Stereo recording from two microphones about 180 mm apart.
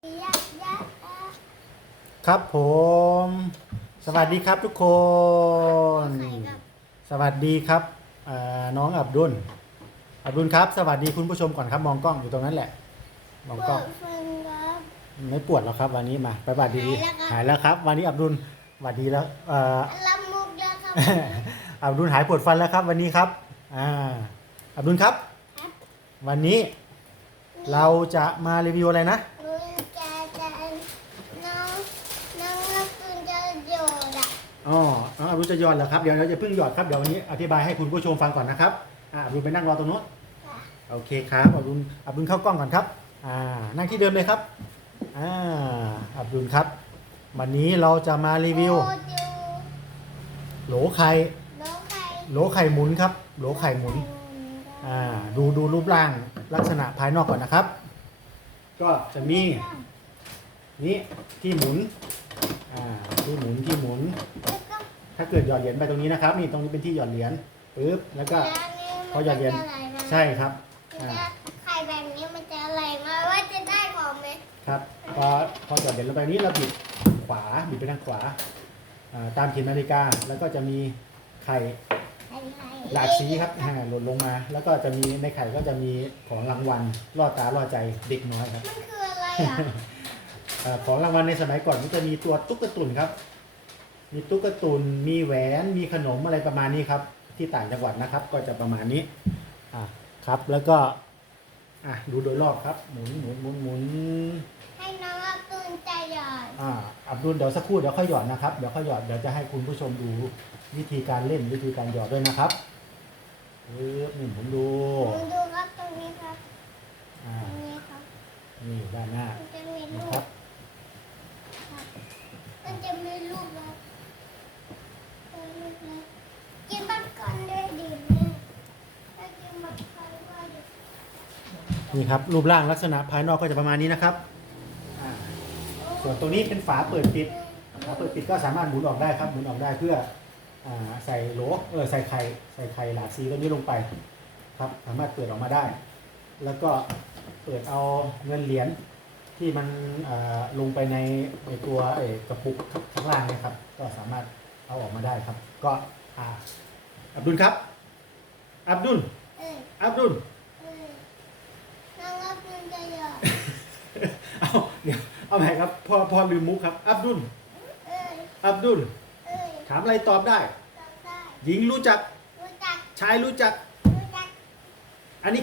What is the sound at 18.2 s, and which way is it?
Speech, 20° left (ahead or behind).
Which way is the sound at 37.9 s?
50° left (ahead or behind).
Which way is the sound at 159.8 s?
75° left (ahead or behind).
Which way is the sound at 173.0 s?
70° left (ahead or behind).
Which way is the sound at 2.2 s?
25° left (ahead or behind).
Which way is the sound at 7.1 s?
25° left (ahead or behind).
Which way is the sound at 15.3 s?
35° left (ahead or behind).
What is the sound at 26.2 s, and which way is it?
Speech, 25° left (ahead or behind).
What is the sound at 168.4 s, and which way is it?
Speech, 80° left.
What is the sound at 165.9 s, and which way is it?
Speech, 80° left.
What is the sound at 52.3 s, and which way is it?
Speech, 20° left (ahead or behind).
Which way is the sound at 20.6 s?
20° left (ahead or behind).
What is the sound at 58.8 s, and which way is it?
Speech, 70° left (ahead or behind).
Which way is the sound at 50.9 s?
25° left (ahead or behind).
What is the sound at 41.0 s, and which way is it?
Speech, 65° left (ahead or behind).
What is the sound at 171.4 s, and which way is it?
Speech, 75° left (ahead or behind).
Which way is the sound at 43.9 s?
25° left (ahead or behind).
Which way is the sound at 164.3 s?
75° left (ahead or behind).